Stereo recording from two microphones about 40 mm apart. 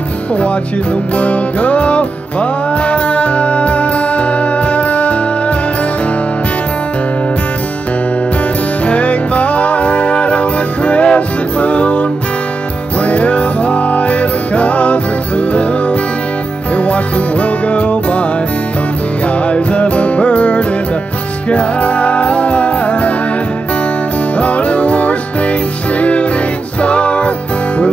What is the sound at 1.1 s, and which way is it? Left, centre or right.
Music, left.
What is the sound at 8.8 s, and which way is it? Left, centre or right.
Music, left.